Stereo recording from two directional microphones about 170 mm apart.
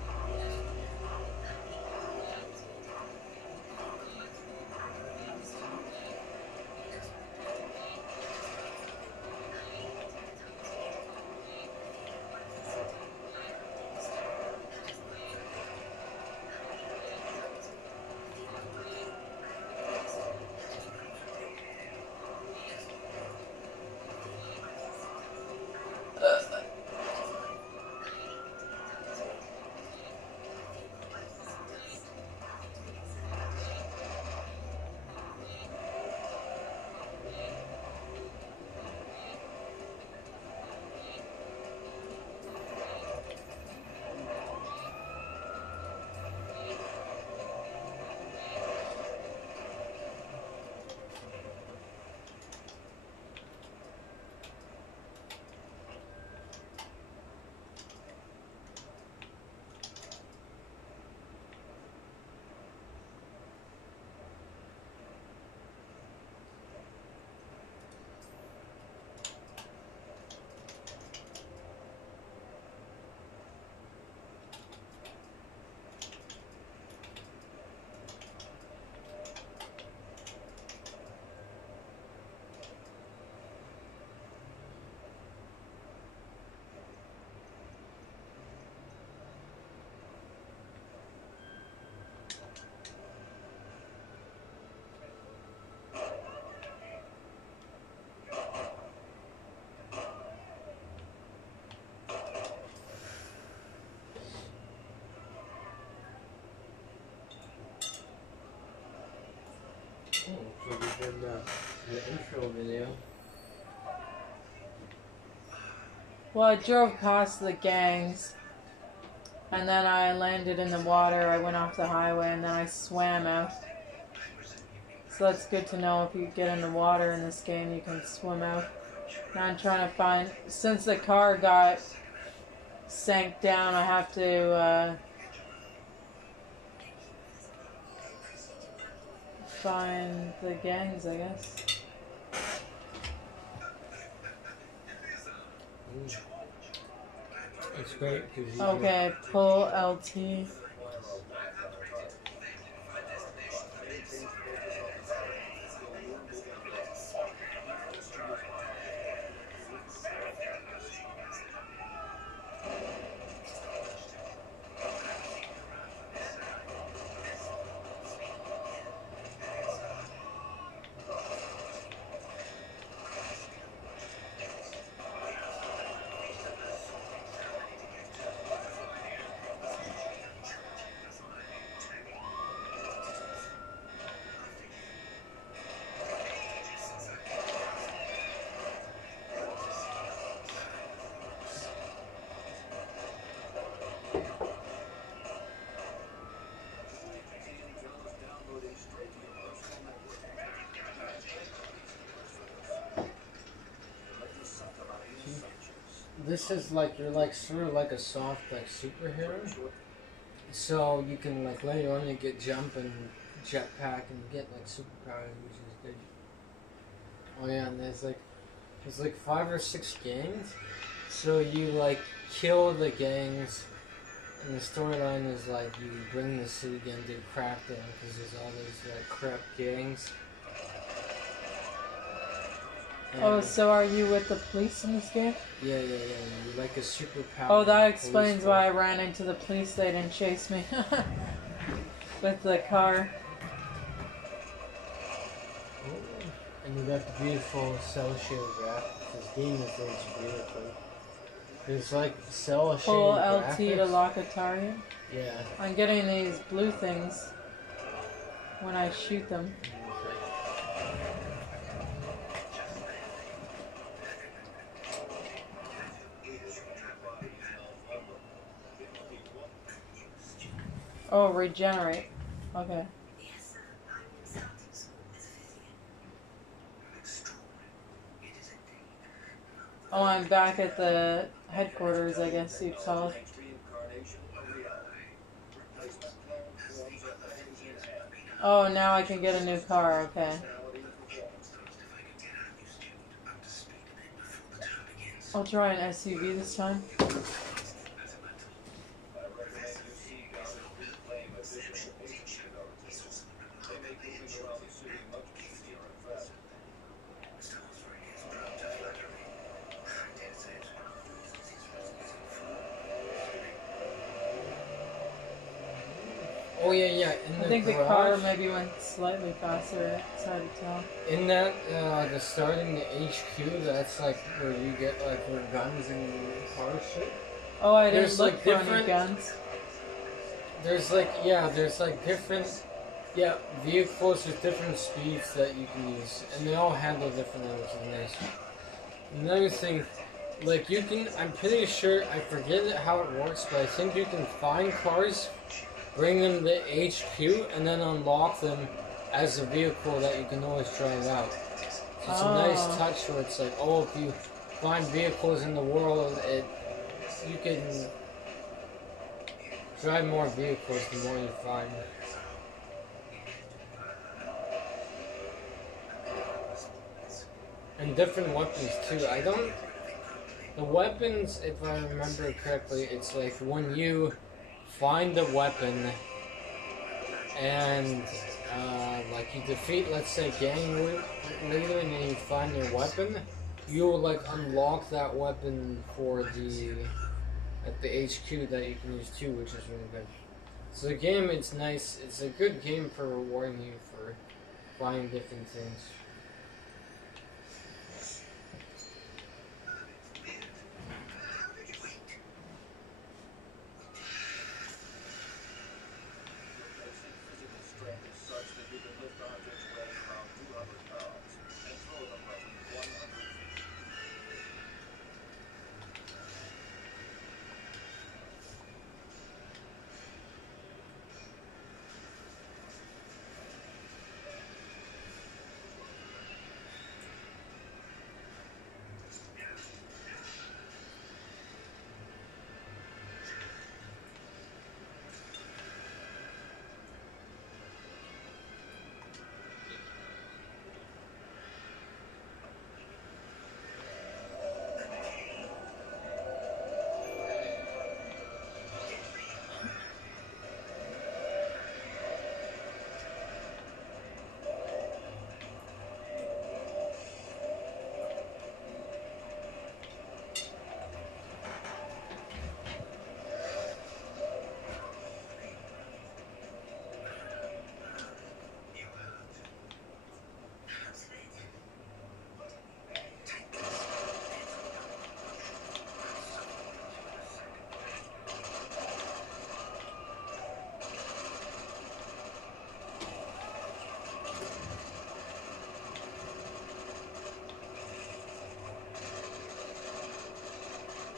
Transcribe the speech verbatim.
So we did uh, the intro video. Well, I drove past the gangs, and then I landed in the water. I went off the highway, and then I swam out. So that's good to know. If you get in the water in this game, you can swim out. Now I'm trying to find, since the car got sank down, I have to uh, find the gangs, I guess. It's great. Okay, pull L T. This is like, you're like sort of like a soft like superhero, so you can like later on you get jump and jetpack and get like superpowers, which is good. Oh yeah, and there's like there's like five or six gangs, so you like kill the gangs, and the storyline is like you bring the city again to crackdown because there's all those like crap gangs. And oh, so are you with the police in this game? Yeah, yeah, yeah. You're like a superpower. Oh, that explains why I ran into the police. They didn't chase me with the car. Oh, and you got the beautiful cell shaded graphics. This game is aged beautifully. It's like sell a Pull L T graphics. To lock a target. Yeah. I'm getting these blue things when I shoot them. Oh, regenerate. Okay. Oh, I'm back at the headquarters, I guess you'd call it. Oh, now I can get a new car, okay. I'll try an S U V this time. Oh yeah, yeah. In the I think garage, the car maybe went slightly faster. It's hard to tell. In that, uh, the starting the H Q, that's like where you get like your guns and car shit. Oh, I didn't there's, look like, for different, any guns. There's like yeah, there's like different yeah vehicles with different speeds that you can use, and they all handle differently, which is nice. Another thing. Like you can, I'm pretty sure I forget how it works, but I think you can find cars. Bring them to H Q and then unlock them as a vehicle that you can always drive out. So it's oh. a nice touch where it's like, oh, if you find vehicles in the world, it you can drive more vehicles the more you find. And different weapons too. I don't. The weapons, if I remember correctly, it's like when you find the weapon and uh, like you defeat, let's say, gang leader, and then you find their weapon, you'll like unlock that weapon for the at the H Q that you can use too, which is really good. So the game, it's nice. It's a good game for rewarding you for finding different things.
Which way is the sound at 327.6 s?
25° left (ahead or behind).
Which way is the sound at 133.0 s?
25° left (ahead or behind).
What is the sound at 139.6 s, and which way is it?
Speech, 30° left (ahead or behind).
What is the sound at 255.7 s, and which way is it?
Speech, 25° left (ahead or behind).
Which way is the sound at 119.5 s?
25° left (ahead or behind).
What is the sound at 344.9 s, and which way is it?
Speech, 25° left (ahead or behind).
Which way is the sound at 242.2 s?
25° left (ahead or behind).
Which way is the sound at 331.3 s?
30° left (ahead or behind).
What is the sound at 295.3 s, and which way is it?
Speech, 25° left (ahead or behind).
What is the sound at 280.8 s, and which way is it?
Speech, 25° left (ahead or behind).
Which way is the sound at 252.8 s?
25° left (ahead or behind).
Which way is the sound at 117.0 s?
25° left (ahead or behind).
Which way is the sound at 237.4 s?
25° left (ahead or behind).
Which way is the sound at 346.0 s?
30° left (ahead or behind).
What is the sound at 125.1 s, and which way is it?
Speech, 25° left (ahead or behind).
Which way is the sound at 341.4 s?
30° left (ahead or behind).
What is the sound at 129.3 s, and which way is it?
Speech, 25° left (ahead or behind).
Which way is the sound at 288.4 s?
25° left (ahead or behind).